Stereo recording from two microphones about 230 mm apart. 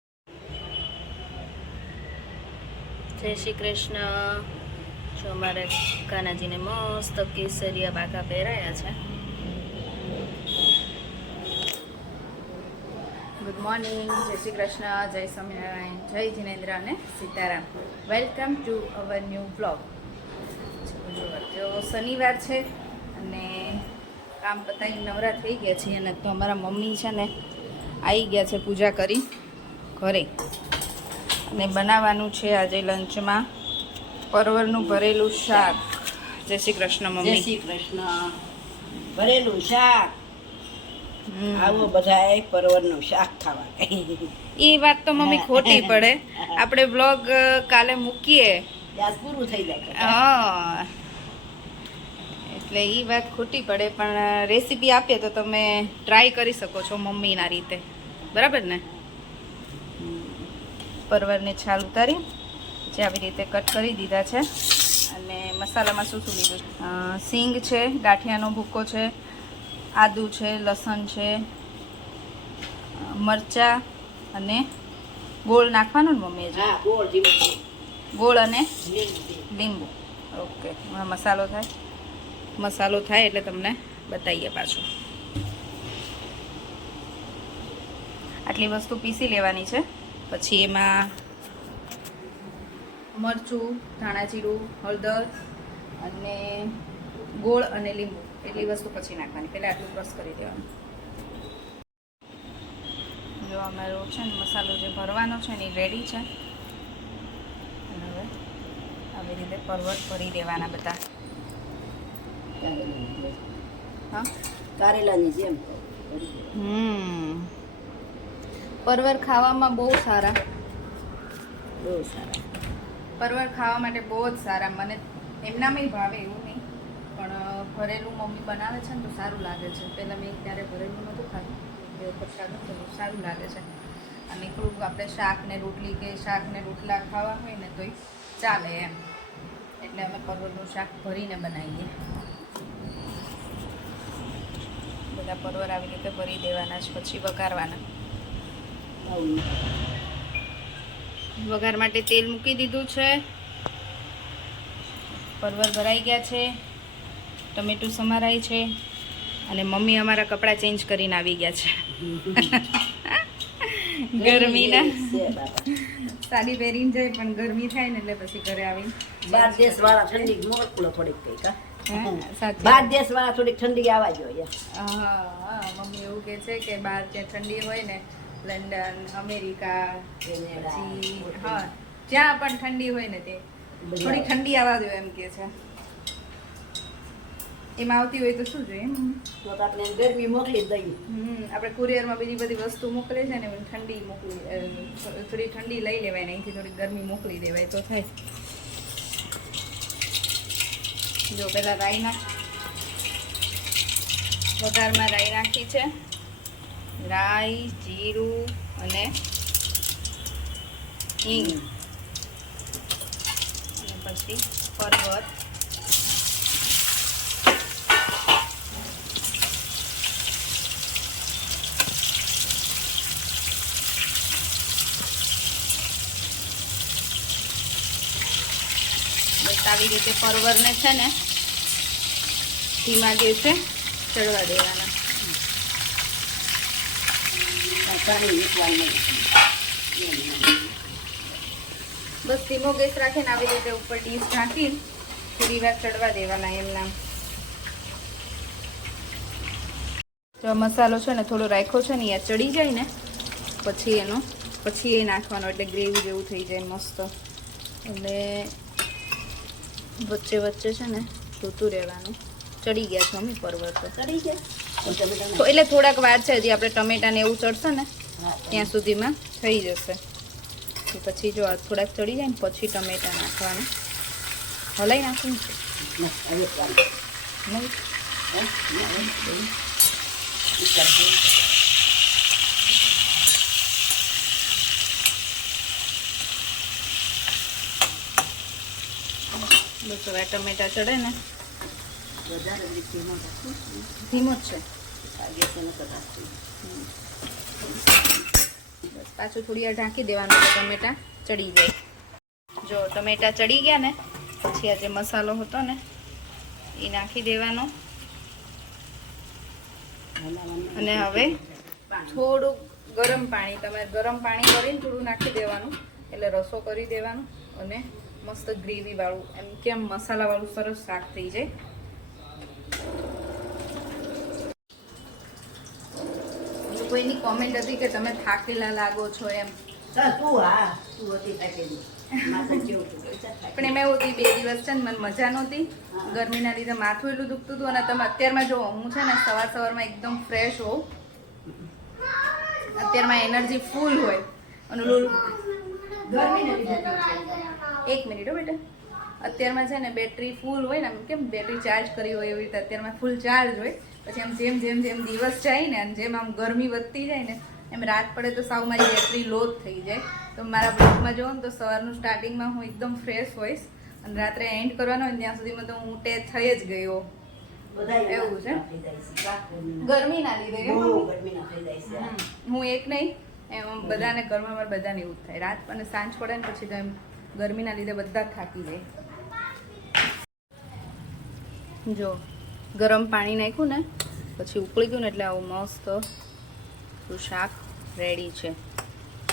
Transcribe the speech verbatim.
જય શ્રી કૃષ્ણ. જો અમારે કાનાજીને મસ્ત કેસરિયા બાઘા પહેરાયા છે. ગુડ મોર્નિંગ, જય શ્રી કૃષ્ણ, જય સ્વામિનારાયણ, જય જિનેન્દ્ર અને Sitaram. Welcome to our new blog. જો શનિવાર છે અને કામ પતાવી નવરા થઈ ગયા છીએ અને તો અમારા મમ્મી છે ને આવી ગયા છે પૂજા કરી ઘરે. અને બનાવવાનું છે આજે લંચમાં પરવળનું ભરેલું શાક. જય શ્રી કૃષ્ણ મમ્મી. જય શ્રી કૃષ્ણ. ભરેલું શાક. આવો બધા પરવળનું શાક ખાવા. એ વાત તો મમ્મી ખોટી પડે. આપણે બ્લોગ કાલે મૂકીએ પૂરું થઈ જાય. હા, એટલે એ વાત ખોટી પડે, પણ રેસીપી આપીએ તો તમે ટ્રાય કરી શકો છો મમ્મીના રીતે. બરાબર ને? પરવળને છાલ ઉતારી જે આવી રીતે કટ કરી દીધા છે. અને મસાલામાં શું શું લીધું? સિંગ છે, ગાંઠિયાનો ભૂકો છે, આદુ છે, લસણ છે, મરચાં અને ગોળ નાખવાનો ને મમ્મી? હા, ગોળ ગોળ અને લીંબુ. ઓકે, મસાલો થાય મસાલો થાય એટલે તમને બતાવીએ પાછું. આટલી વસ્તુ પીસી લેવાની છે. પછી એમાં મરચું, ધાણા જીરું, હળદર અને ગોળ અને લીંબુ એટલી વસ્તુ પછી નાખવાની. પહેલાં આટલું ક્રશ કરી દેવાનું. જો અમારો છે ને મસાલો જે ભરવાનો છે ને એ રેડી છે. અને હવે આવી રીતે પરવળ ભરી દેવાના બધા. હા, કારેલાની જેમ. હમ પરવળ ખાવામાં બહુ સારા બહુ સારા પરવળ ખાવા માટે બહુ જ સારા. મને એમનામાં ભાવે એવું નહીં, પણ ભરેલું મમ્મી બનાવે છે ને તો સારું લાગે છે. પહેલાં મેં ક્યારે ભરેલું નહોતું ખાધું, એ વખત ખાધું તો સારું લાગે છે. અને થોડુંક આપણે શાક ને રોટલી કે શાક ને રોટલા ખાવા હોય ને તોય ચાલે એમ. એટલે અમે પરવળનું શાક ભરીને બનાવીએ. બધા પરવળ આવી રીતે ભરી દેવાના જ, પછી વઘારવાના. વઘાર માટે તેલ મૂકી દીધું છે. પરવળ ભરાઈ ગયા છે, ટમેટું સમારાય છે અને મમ્મી અમારા કપડાં ચેન્જ કરીને આવી ગયા છે. ગરમીના સાડી પહેરીને જાય પણ ગરમી થાય ને એટલે પછી ઘરે આવીને બાર દેશ વાળા ઠંડી મોકલો થોડીક કઈ કા બાર દેશ વાળા થોડીક ઠંડી આવવા જોઈએ. હા હા, મમ્મી એવું કહે છે કે બહાર ત્યાં ઠંડી હોય ને, લંડન, અમેરિકા, હા જ્યાં પણ ઠંડી હોય ને તે થોડી ઠંડી આવવા દો એમ કે છે. એમાં આવતી હોય તો શું જોઈએ? આપણે ગરમી મોકલી દઈએ. હમ આપણે કુરિયરમાં બીજી બધી વસ્તુ મોકલે છે ને, ઠંડી મોકલી થોડી ઠંડી લઈ લેવાય ને અહીંથી થોડી ગરમી મોકલી દેવાય તો થાય. જો પેલા રાઈ નાખ વઘારમાં રાઈ નાખી છે. રાઈ, જીરું અને હિંગ અને પછી પર્વત આવી રીતે પરવરને છે ને ધીમા ગેસે ચડવા દેવાના. બસ ધીમો ગેસ રાખીને આવી રીતે ઉપર ડીશ ઢાંકીને થોડી વાર ચડવા દેવાના એમના. જો મસાલો છે ને થોડો રાખ્યો છે ને એ ચડી જાય ને પછી એનો પછી એ નાખવાનો એટલે ગ્રેવી જેવું થઈ જાય મસ્ત. એટલે વચ્ચે વચ્ચે છે ને જોતું રહેવાનું. ચડી ગયા છે મમ્મી પરવર તો ચડી ગયા એટલે થોડાક વાર છે હજી આપણે ટમેટા ને એવું ચડશે ને ત્યાં સુધીમાં થઈ જશે. પછી જો આ થોડાક ચડી જાય ને પછી ટમેટા નાખવાના. હલાઈ નાખવું બસ. હવે ટમેટા ચડે ને ધીમો જ છે બસ. પાછું થોડી વાર ઢાંકી દેવાનું તો ટમેટા ચડી જાય. જો ટમેટા ચડી ગયા ને પછી આ જે મસાલો હતો ને એ નાખી દેવાનો. અને હવે થોડુંક ગરમ પાણી તમે ગરમ પાણી કરીને થોડું નાખી દેવાનું એટલે રસો કરી દેવાનું અને મસ્ત ગ્રેવી વાળું એમ કેમ મસાલા વાળું સરસ શાક થઈ જાય. કોઈની કોમેન્ટ હતી કે તમે થાકેલા લાગો છો એમ. પણ એમાં એવું હતી બે દિવસ છે ને મને મજા નહોતી ગરમીના લીધે માથું એટલું દુખતું હતું. અને તમે અત્યારમાં જો હું છે ને સવાર સવારમાં એકદમ ફ્રેશ હોઉં અત્યારમાં એનર્જી ફૂલ હોય અને ગરમીના લીધે એક મિનિટ હો બેટા અત્યારમાં છે ને બેટરી ફૂલ હોય ને કેમ બેટરી ચાર્જ કરી હોય એવી રીતે અત્યારમાં ફૂલ ચાર્જ હોય. પછી આમ જેમ જેમ જેમ દિવસ જાય ને અને જેમ આમ ગરમી વધતી જાય ને એમ રાત પડે તો સાવ મારી બેટરી લો જ થઈ જાય. તો મારા બ્લોગમાં જોઉં ને તો સવારનું સ્ટાર્ટિંગમાં હું એકદમ ફ્રેશ હોઈશ અને રાત્રે એન્ડ કરવાનો હોય ત્યાં સુધીમાં તો હું ટેચ થઈ જ ગયો એવું છે ગરમીના લીધે. હું એક નહીં એમ બધાને ઘરમાં મારે બધાને એવું જ થાય. રાત અને સાંજ પડે ને પછી તો એમ ગરમીના લીધે બધા થાકી જાય. જો ગરમ પાણી નાખ્યું ને પછી ઉકળી ગયું ને એટલે આવું મસ્ત શાક રેડી છે.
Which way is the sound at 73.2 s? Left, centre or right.
Centre.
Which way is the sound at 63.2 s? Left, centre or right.
Centre.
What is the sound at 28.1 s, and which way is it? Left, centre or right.
A woman's voice, left.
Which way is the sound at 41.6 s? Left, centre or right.
Right.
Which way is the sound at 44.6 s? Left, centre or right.
Centre.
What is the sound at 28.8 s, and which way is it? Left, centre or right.
Speech, centre.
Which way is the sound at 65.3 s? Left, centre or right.
Centre.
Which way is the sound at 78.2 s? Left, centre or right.
Centre.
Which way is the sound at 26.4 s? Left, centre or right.
Centre.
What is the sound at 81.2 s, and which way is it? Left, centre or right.
Speech, centre.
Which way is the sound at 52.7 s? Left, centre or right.
Centre.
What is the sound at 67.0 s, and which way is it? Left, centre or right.
A woman's voice, centre.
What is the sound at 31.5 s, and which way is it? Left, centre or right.
A woman's voice, centre.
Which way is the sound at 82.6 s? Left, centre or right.
Centre.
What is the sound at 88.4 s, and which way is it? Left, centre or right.
A woman's voice, centre.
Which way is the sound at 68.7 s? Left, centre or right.
Centre.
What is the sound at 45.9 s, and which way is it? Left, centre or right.
A woman's voice, centre.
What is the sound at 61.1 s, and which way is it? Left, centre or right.
A woman's voice, centre.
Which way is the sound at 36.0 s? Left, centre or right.
Centre.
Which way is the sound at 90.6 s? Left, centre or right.
Right.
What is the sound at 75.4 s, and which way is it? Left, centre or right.
A woman's voice, centre.